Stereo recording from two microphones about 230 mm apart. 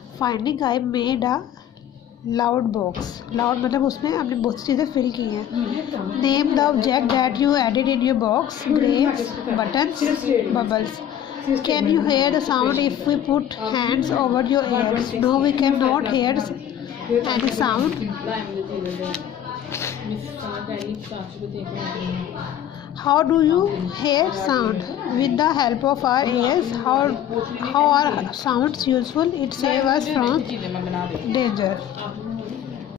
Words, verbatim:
Finding I made a loud box, loud मतलब उसमें आपने बहुत सी चीज़ें फिल की हैं। Name the object that you added in your box, grapes, buttons, bubbles. Can you here the sound if we put hands over your ears? No we can not here any sound. How do you hair sound? With the help of our years. How how are sounds useful? It save us from danger.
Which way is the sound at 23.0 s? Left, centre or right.
Centre.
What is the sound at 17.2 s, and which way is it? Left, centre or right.
A woman's voice, centre.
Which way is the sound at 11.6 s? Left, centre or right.
Centre.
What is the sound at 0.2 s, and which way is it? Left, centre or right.
Speech, centre.